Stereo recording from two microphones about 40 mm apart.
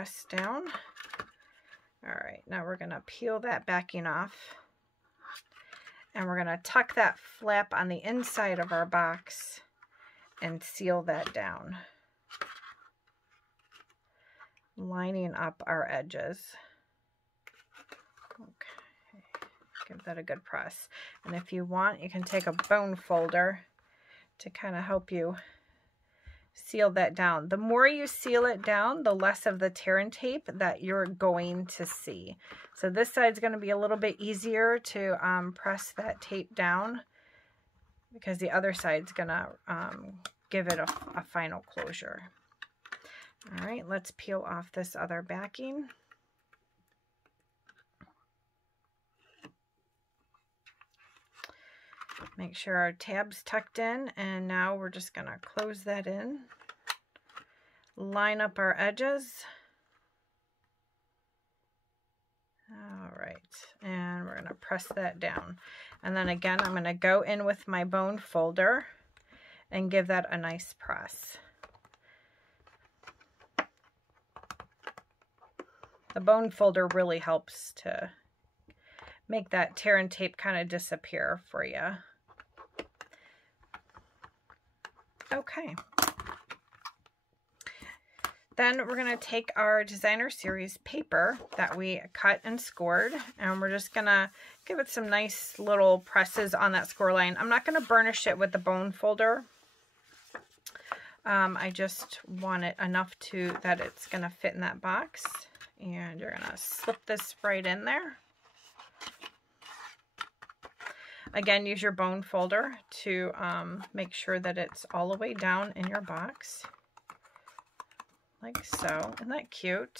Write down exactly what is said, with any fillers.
press down. All right, now we're going to peel that backing off. And we're going to tuck that flap on the inside of our box and seal that down, lining up our edges. Okay, give that a good press. And if you want, you can take a bone folder to kind of help you seal that down. The more you seal it down, the less of the tear and tape that you're going to see. So this side's going to be a little bit easier to um, press that tape down, because the other side's going to um, give it a, a final closure. All right, let's peel off this other backing. Make sure our tab's tucked in, and now we're just going to close that in. Line up our edges. All right, and we're going to press that down. And then again, I'm going to go in with my bone folder and give that a nice press. The bone folder really helps to make that tear and tape kind of disappear for you. Okay. Then we're going to take our Designer Series paper that we cut and scored, and we're just going to give it some nice little presses on that score line. I'm not going to burnish it with the bone folder. Um, I just want it enough to that it's going to fit in that box. And you're going to slip this right in there. Again, use your bone folder to um, make sure that it's all the way down in your box. Like so. Isn't that cute?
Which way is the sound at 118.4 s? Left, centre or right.
Centre.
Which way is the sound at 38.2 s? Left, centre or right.
Centre.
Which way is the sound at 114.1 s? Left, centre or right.
Left.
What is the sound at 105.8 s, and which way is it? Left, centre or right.
Speech, centre.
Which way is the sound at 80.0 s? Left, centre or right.
Right.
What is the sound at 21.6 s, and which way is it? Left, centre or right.
Speech, right.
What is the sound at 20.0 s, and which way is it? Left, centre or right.
Speech, centre.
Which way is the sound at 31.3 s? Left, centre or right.
Right.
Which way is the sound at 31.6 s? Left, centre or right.
Right.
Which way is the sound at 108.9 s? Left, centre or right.
Right.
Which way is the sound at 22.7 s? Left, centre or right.
Centre.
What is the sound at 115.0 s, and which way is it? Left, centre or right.
Speech, centre.